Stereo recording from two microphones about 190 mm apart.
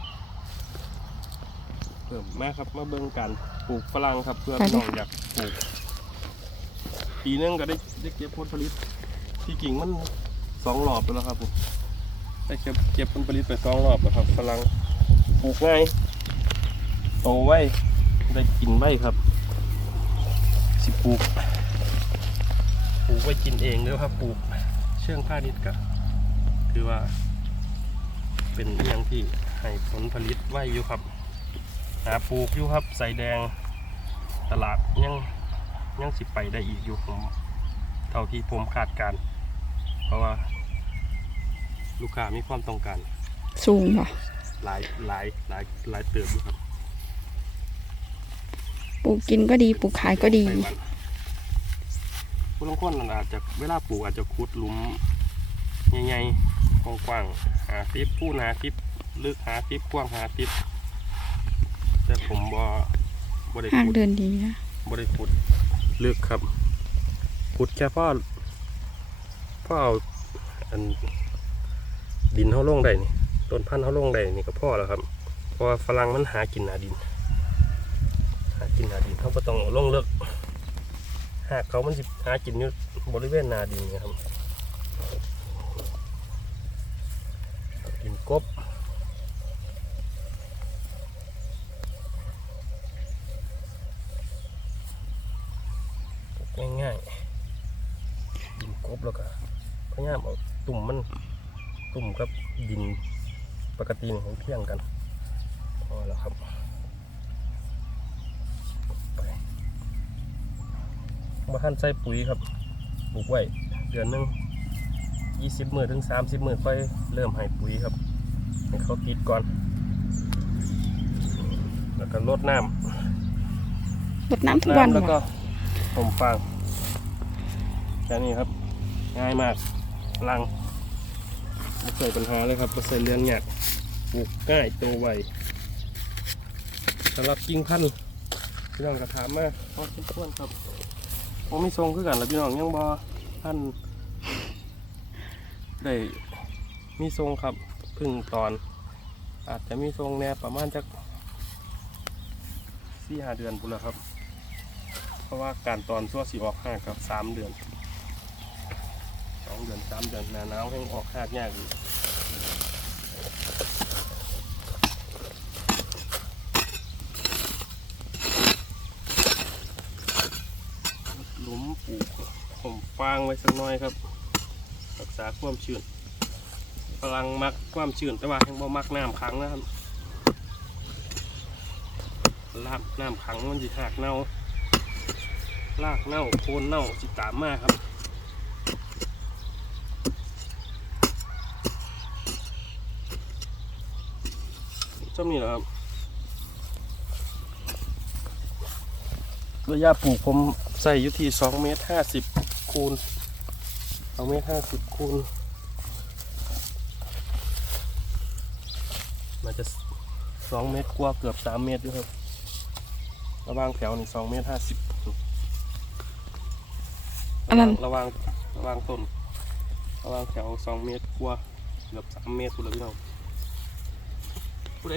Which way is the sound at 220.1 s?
5° left (ahead or behind).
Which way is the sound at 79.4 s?
5° left (ahead or behind).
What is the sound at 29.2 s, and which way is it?
Speech, 5° left (ahead or behind).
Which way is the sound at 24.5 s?
5° left (ahead or behind).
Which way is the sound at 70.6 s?
Centre (ahead or behind).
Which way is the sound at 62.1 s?
Centre (ahead or behind).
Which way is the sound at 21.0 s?
Centre (ahead or behind).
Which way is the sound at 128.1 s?
20° left (ahead or behind).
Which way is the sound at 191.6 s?
15° left (ahead or behind).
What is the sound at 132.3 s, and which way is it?
Speech, 35° left (ahead or behind).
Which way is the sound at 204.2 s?
5° right (ahead or behind).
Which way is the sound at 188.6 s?
15° left (ahead or behind).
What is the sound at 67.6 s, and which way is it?
Speech, 5° left (ahead or behind).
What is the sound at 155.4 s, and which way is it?
Speech, 5° left (ahead or behind).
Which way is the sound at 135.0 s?
60° left (ahead or behind).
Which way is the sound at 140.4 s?
25° left (ahead or behind).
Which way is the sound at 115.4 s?
20° left (ahead or behind).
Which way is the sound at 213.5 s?
5° left (ahead or behind).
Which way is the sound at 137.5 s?
70° left (ahead or behind).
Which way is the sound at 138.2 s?
25° left (ahead or behind).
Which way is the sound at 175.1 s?
5° left (ahead or behind).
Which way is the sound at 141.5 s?
5° left (ahead or behind).